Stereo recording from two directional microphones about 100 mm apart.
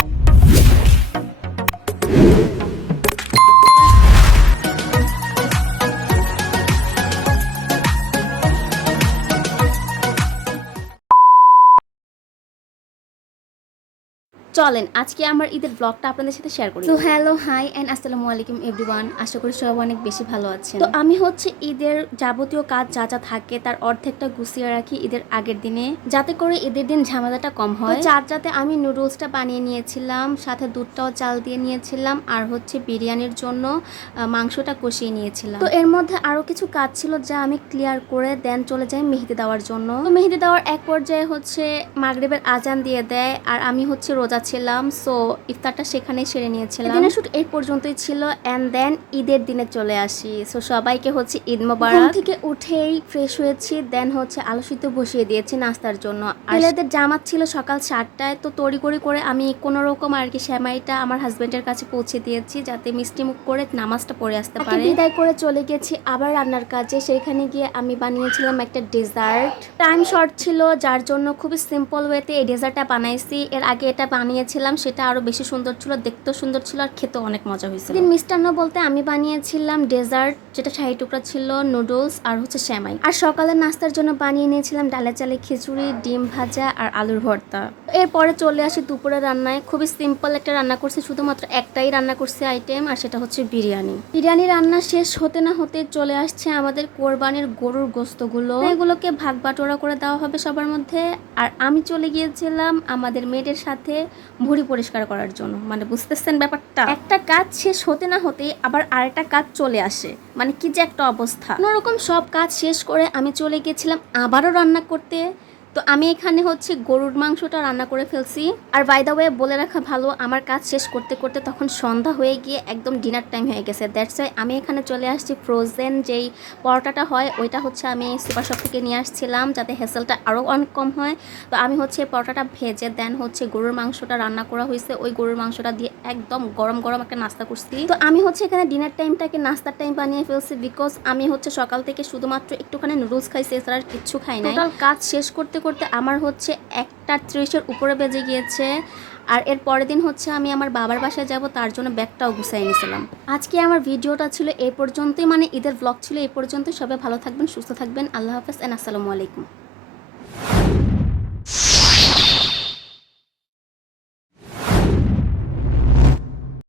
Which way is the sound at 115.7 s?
35° left (ahead or behind).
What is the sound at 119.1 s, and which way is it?
A woman's voice, 35° left (ahead or behind).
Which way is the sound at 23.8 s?
60° left (ahead or behind).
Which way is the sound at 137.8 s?
35° left (ahead or behind).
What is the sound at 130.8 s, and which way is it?
A woman's voice, 40° left (ahead or behind).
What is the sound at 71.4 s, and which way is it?
A woman's voice, 45° left (ahead or behind).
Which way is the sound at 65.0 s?
50° left (ahead or behind).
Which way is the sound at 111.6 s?
50° left (ahead or behind).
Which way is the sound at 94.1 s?
50° left (ahead or behind).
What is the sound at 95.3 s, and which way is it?
A woman's voice, 55° left (ahead or behind).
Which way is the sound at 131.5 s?
20° left (ahead or behind).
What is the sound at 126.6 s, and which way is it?
A woman's voice, 35° left (ahead or behind).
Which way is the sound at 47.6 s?
30° left (ahead or behind).